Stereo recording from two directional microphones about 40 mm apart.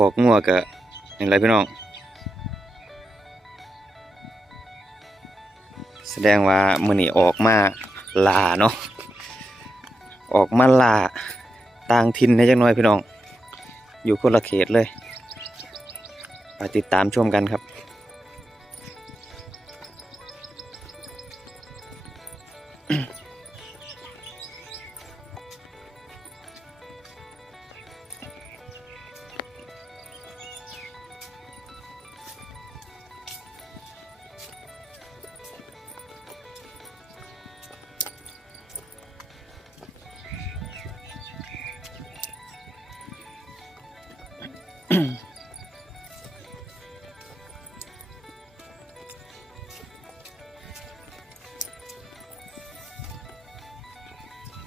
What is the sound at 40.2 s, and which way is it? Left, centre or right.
Music, centre.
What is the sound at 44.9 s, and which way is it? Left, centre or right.
Music, left.